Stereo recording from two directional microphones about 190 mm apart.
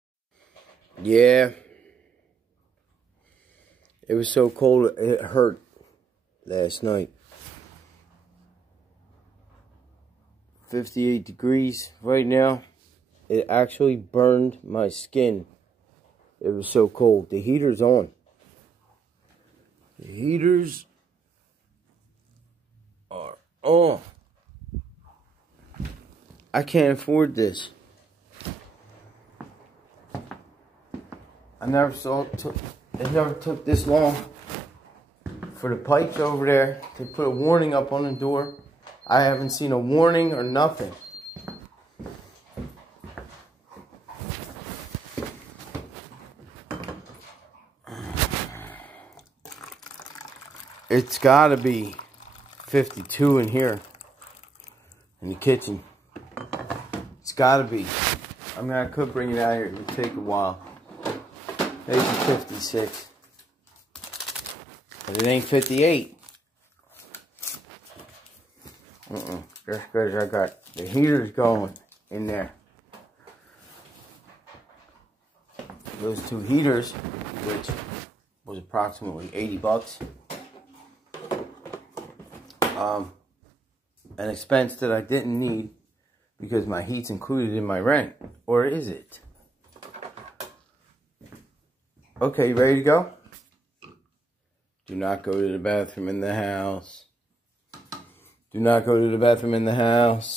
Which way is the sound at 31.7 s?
15° left (ahead or behind).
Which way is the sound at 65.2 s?
30° left (ahead or behind).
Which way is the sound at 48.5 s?
10° left (ahead or behind).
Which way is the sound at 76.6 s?
20° left (ahead or behind).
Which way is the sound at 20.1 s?
30° right (ahead or behind).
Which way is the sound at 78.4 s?
5° left (ahead or behind).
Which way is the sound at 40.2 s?
25° left (ahead or behind).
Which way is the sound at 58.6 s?
10° left (ahead or behind).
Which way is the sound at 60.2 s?
15° left (ahead or behind).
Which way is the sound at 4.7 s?
20° left (ahead or behind).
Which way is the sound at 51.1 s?
Centre (ahead or behind).